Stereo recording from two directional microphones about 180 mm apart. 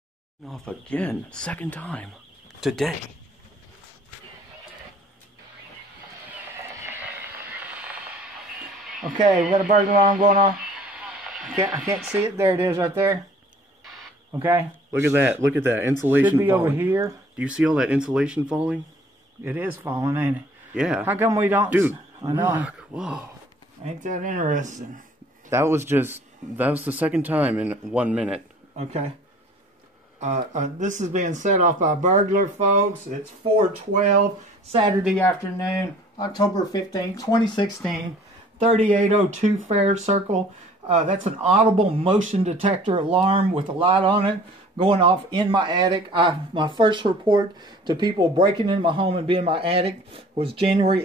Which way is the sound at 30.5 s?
45° right (ahead or behind).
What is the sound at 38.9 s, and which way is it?
Speech, 45° right (ahead or behind).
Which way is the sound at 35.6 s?
20° left (ahead or behind).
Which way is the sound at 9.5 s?
45° right (ahead or behind).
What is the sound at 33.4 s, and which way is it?
Speech, 30° right (ahead or behind).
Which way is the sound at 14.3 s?
15° right (ahead or behind).